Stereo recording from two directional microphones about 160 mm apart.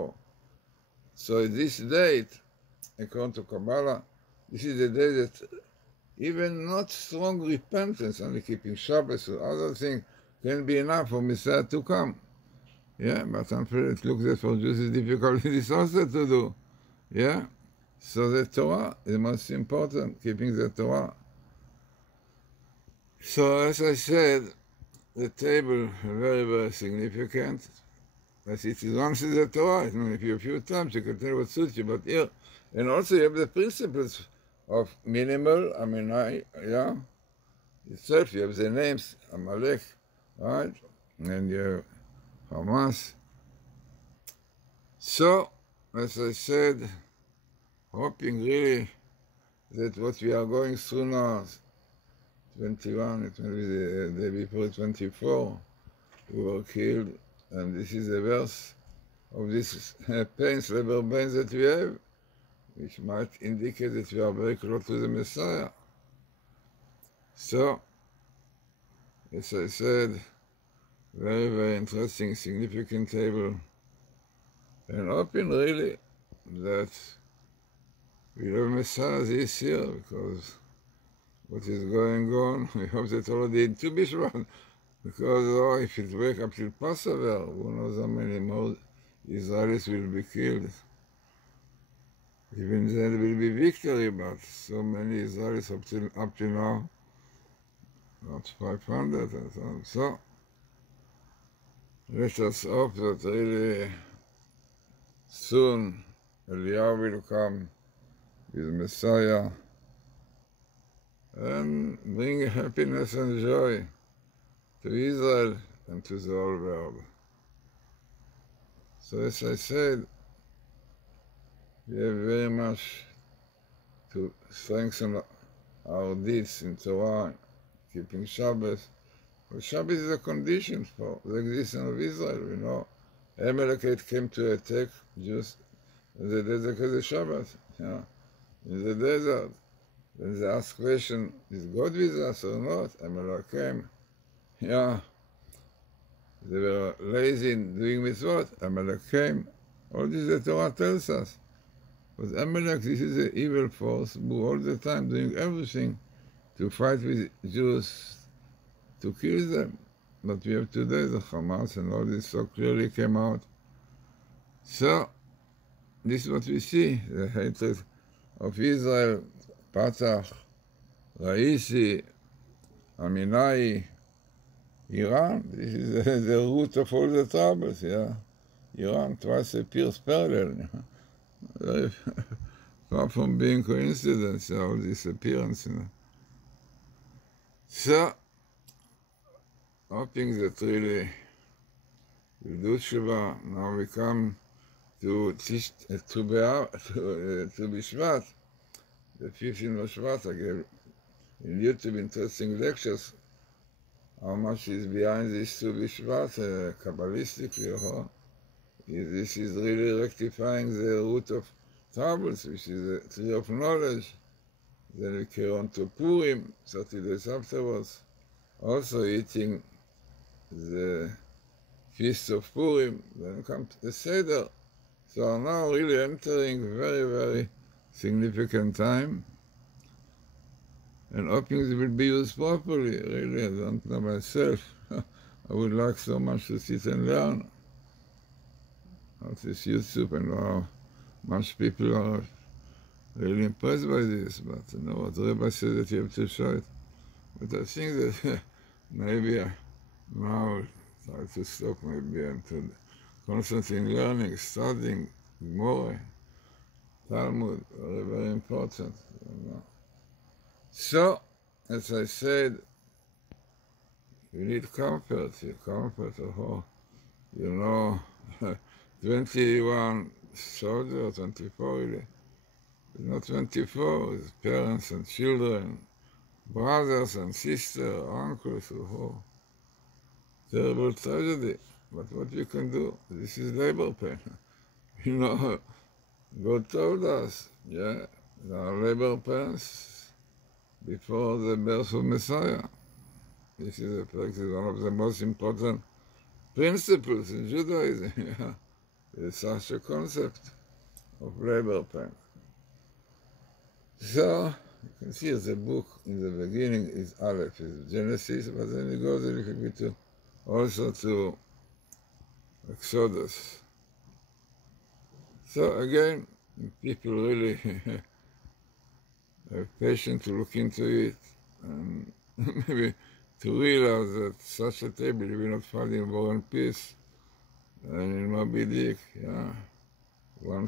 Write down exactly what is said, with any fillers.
So this date, according to Kabbalah, this is the day that even not strong repentance, only keeping Shabbos or other things, can be enough for Messiah to come. Yeah, but unfortunately it looks that for Jews it's difficult this also to do. Yeah? So the Torah is the most important, keeping the Torah. So as I said, the table is very, very significant. As it is once in the Torah, I mean, if you a few times you can tell what suits you, but here, and also you have the principles of minimal, I mean, I, yeah, itself, you have the names, Amalek, right, and you have Hamas. So, as I said, hoping really that what we are going through now, twenty-one, it may be the day before twenty-four, we were killed, and this is the verse of this pains, labor pains that we have, which might indicate that we are very close to the Messiah. So, as I said, very, very interesting, significant table, and hoping really that we have Messiah this year, because what is going on, we hope that already in Tu B'Shvat, because oh, if it wake up till Passover, who knows how many more Israelis will be killed. Even then there will be victory, but so many Israelis up till, up till now, not five hundred and so on. So, let us hope that really soon Eliyahu will come with Messiah and bring happiness and joy to Israel and to the whole world. So as I said, we have very much to strengthen our deeds in Torah, keeping Shabbos. But Shabbos is a condition for the existence of Israel. We know Amalekite came to attack Jews in the desert of the Shabbat, yeah, in the desert. Then they asked the question, is God with us or not? Amalek came. Yeah, they were lazy in doing mitzvot. Amalek came. All this the Torah tells us. But Amalek, this is an evil force who all the time doing everything to fight with Jews, to kill them. But we have today the Hamas and all this so clearly came out. So, this is what we see, the hatred of Israel, Patzach, Raisi, Aminai, Iran. This is the, the root of all the troubles, yeah. Iran twice appears parallel. Very far from being coincidence, all this appearance. You know. So, hoping that really we'll do Tshuva. Now we come to Tish, uh, to, Be'ah, to, uh, to Bishvat, the fifteenth of Shvat. I gave in YouTube interesting lectures. How much is behind this to Bishvat, uh, Kabbalistic, you know. This is really rectifying the root of troubles, which is the tree of knowledge. Then we carry on to Purim, thirty days afterwards, also eating the feast of Purim. Then we come to the Seder. So now really entering very, very significant time, and hoping it will be used properly. Really, I don't know myself. I would like so much to sit and learn of this YouTube and how much people are really impressed by this, but you know what the Rebbe said that you have to show it. But I think that maybe I now try to stop maybe and to constantly learning, studying more, Talmud, very, very important. You know. So, as I said, you need comfort, you comfort, oh, you know, twenty-one soldiers, twenty-four really. It's not twenty-four, it's parents and children, brothers and sisters, uncles, oh, terrible tragedy. But what you can do, this is labor pain. You know, God told us, yeah, there are labor pains before the birth of Messiah. This is a practice, one of the most important principles in Judaism. Yeah. There's such a concept of labor pain. So, you can see the book in the beginning is Aleph, is Genesis, but then it goes a little bit to, also to Exodus. So again, people really have patience to look into it, and maybe to realize that such a table you will not find in War and Peace, and in Moby Dick, yeah. One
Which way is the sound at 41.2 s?
15° right (ahead or behind).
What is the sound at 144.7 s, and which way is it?
Speech, 10° right (ahead or behind).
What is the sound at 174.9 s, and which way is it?
Speech, 15° right (ahead or behind).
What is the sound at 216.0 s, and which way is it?
Speech, 20° right (ahead or behind).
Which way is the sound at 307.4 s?
5° right (ahead or behind).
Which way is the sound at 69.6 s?
10° right (ahead or behind).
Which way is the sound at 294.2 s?
15° right (ahead or behind).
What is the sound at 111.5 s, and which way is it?
Speech, 15° right (ahead or behind).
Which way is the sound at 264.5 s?
15° right (ahead or behind).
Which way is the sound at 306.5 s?
5° right (ahead or behind).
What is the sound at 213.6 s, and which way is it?
Speech, 20° right (ahead or behind).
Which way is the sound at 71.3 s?
15° right (ahead or behind).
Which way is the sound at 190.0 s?
20° right (ahead or behind).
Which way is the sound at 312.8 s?
10° right (ahead or behind).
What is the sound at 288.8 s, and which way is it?
Speech, 15° right (ahead or behind).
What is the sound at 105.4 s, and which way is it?
Speech, 15° right (ahead or behind).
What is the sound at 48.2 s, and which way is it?
A man's voice, 15° right (ahead or behind).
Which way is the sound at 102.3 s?
20° right (ahead or behind).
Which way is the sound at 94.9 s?
15° right (ahead or behind).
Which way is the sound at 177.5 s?
45° right (ahead or behind).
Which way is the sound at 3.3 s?
35° right (ahead or behind).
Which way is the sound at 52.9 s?
15° right (ahead or behind).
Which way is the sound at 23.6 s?
10° right (ahead or behind).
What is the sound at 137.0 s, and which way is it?
Speech, 20° right (ahead or behind).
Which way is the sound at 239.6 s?
15° right (ahead or behind).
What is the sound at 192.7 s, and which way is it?
Speech, 15° right (ahead or behind).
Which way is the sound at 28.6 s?
15° right (ahead or behind).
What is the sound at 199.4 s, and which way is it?
Speech, 15° right (ahead or behind).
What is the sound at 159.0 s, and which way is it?
Speech, 15° right (ahead or behind).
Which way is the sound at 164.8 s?
15° right (ahead or behind).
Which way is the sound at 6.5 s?
10° right (ahead or behind).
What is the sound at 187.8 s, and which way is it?
Speech, 15° right (ahead or behind).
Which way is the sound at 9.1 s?
30° right (ahead or behind).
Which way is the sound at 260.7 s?
10° right (ahead or behind).